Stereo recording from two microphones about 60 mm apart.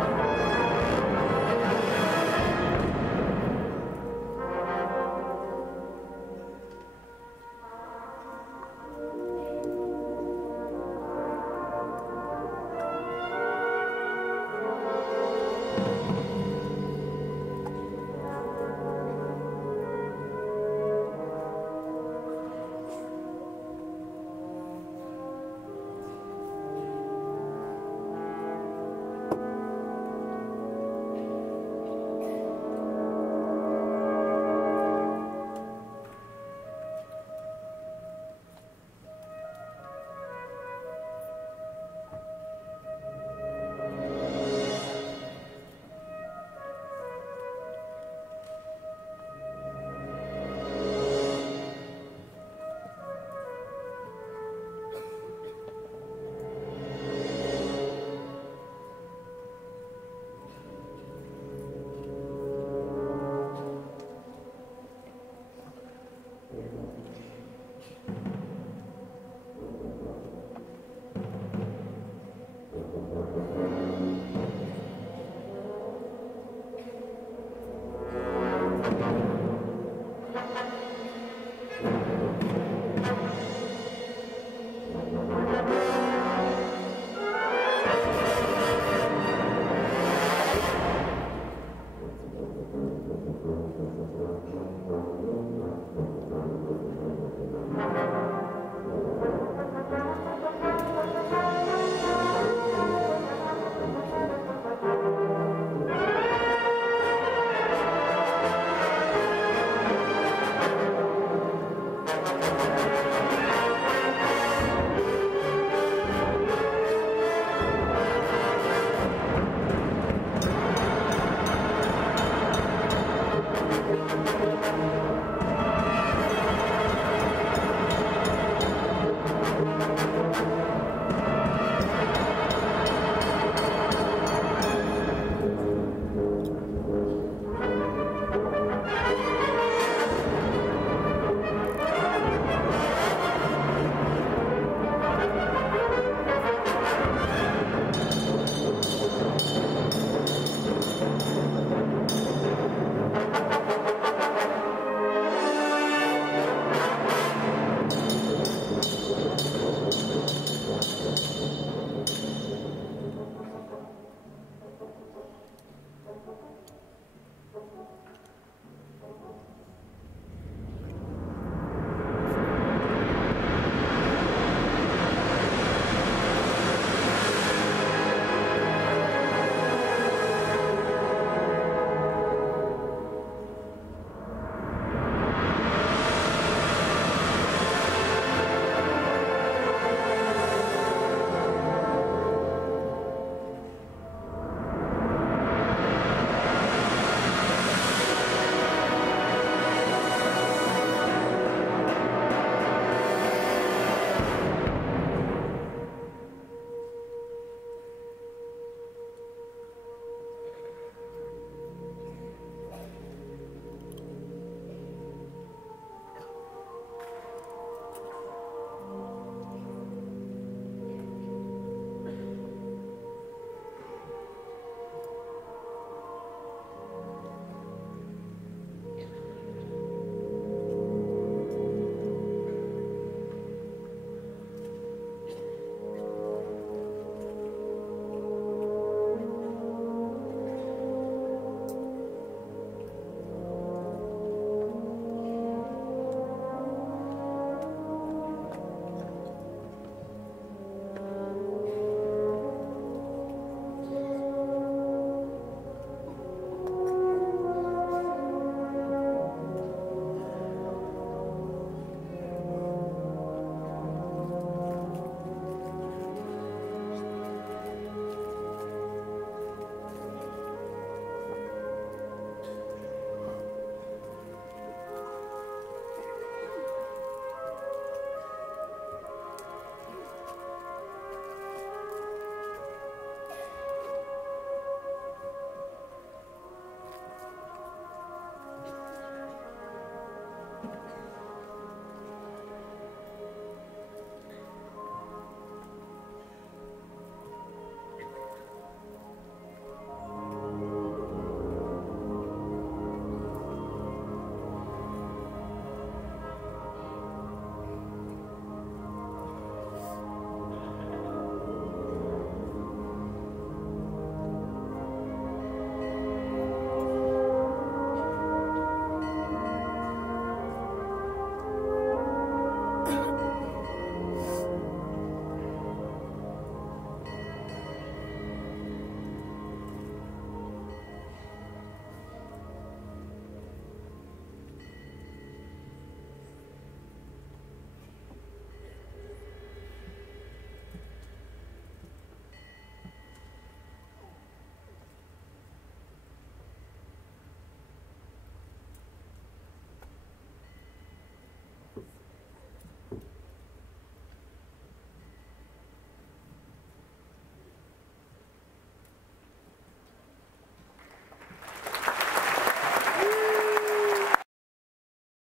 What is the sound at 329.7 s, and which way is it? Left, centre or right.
Rain on surface, centre.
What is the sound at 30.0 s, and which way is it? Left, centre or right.
Music, centre.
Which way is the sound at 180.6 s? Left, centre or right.
Centre.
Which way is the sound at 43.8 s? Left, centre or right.
Left.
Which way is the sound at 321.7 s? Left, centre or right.
Centre.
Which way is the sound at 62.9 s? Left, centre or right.
Centre.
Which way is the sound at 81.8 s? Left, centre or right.
Left.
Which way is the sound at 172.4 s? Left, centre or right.
Left.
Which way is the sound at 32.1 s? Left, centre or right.
Centre.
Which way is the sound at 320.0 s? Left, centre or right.
Left.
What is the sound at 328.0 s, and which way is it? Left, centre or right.
Music, left.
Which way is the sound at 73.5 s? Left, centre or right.
Left.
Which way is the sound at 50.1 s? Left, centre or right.
Left.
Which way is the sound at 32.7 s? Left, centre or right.
Centre.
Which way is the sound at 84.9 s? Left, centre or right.
Left.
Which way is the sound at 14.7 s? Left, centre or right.
Left.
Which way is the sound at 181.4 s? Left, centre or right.
Left.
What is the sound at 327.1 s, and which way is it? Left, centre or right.
Bell, centre.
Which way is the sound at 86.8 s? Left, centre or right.
Left.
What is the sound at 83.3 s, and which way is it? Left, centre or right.
Music, left.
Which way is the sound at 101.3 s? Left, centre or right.
Left.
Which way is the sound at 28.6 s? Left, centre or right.
Centre.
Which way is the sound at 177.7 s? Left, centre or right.
Left.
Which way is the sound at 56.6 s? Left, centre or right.
Left.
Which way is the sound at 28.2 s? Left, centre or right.
Centre.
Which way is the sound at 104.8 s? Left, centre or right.
Centre.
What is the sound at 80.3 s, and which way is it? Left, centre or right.
Foghorn, centre.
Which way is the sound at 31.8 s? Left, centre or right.
Centre.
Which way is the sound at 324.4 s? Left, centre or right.
Left.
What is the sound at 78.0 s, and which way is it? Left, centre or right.
Music, centre.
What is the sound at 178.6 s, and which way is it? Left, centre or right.
Music, centre.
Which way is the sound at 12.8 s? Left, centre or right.
Centre.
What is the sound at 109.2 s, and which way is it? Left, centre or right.
Music, centre.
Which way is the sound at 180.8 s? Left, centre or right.
Left.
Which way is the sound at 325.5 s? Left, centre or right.
Centre.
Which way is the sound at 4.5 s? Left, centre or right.
Centre.